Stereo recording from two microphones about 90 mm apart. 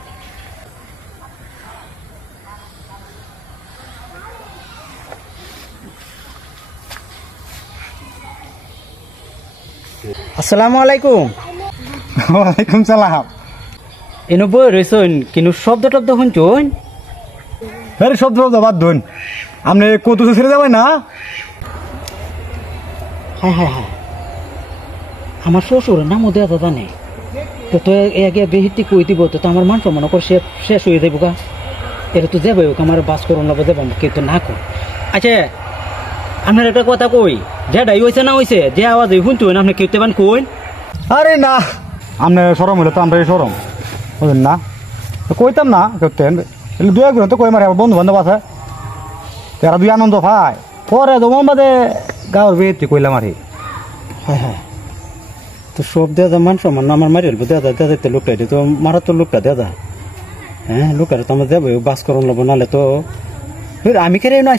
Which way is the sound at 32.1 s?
15° left (ahead or behind).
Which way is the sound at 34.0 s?
15° left (ahead or behind).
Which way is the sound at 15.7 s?
Centre (ahead or behind).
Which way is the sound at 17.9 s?
20° left (ahead or behind).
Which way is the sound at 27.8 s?
10° left (ahead or behind).